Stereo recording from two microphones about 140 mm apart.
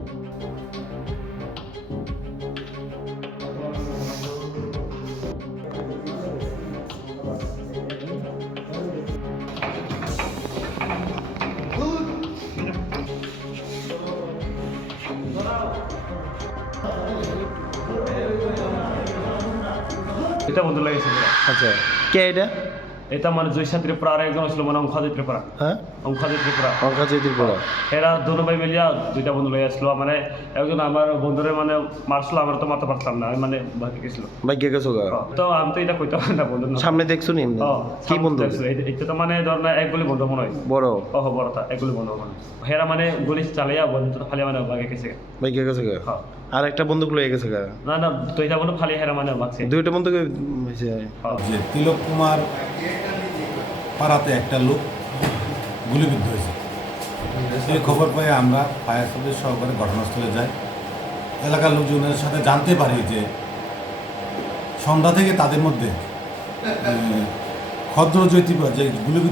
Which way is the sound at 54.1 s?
10° left (ahead or behind).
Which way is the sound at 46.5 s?
15° left (ahead or behind).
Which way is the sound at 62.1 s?
5° left (ahead or behind).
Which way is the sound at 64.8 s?
5° left (ahead or behind).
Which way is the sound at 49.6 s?
10° left (ahead or behind).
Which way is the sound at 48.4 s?
25° left (ahead or behind).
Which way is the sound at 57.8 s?
10° left (ahead or behind).